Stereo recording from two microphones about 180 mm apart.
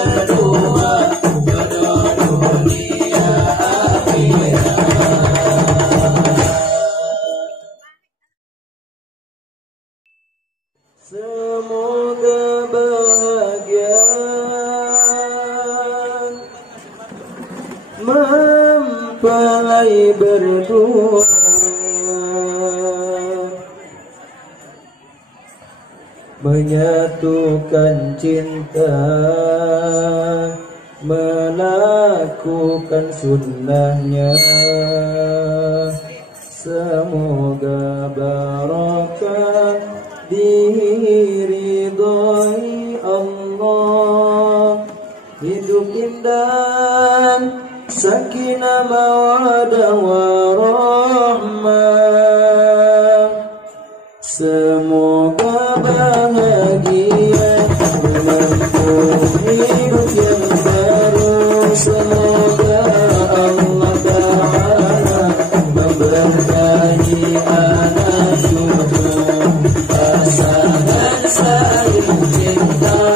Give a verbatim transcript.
mempelai berdua, menyatukan cinta, melakukan sunnahnya. Semoga barokah diridhoi Allah, hidup indah, sakinah mawaddah warahmah. Semoga bahagia menempuh hidup yang baru. Semoga Allah Ta'ala memberkahi anak cucu pasangan saling cinta.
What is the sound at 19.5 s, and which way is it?
Mantra, 30° right (ahead or behind).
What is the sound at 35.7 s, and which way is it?
Mantra, 25° right (ahead or behind).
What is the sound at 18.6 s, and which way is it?
Music, 30° right (ahead or behind).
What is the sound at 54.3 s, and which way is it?
Mantra, 25° right (ahead or behind).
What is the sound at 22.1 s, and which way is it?
Music, 30° right (ahead or behind).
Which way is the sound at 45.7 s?
30° right (ahead or behind).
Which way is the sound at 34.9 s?
30° right (ahead or behind).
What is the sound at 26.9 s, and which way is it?
Mantra, 30° right (ahead or behind).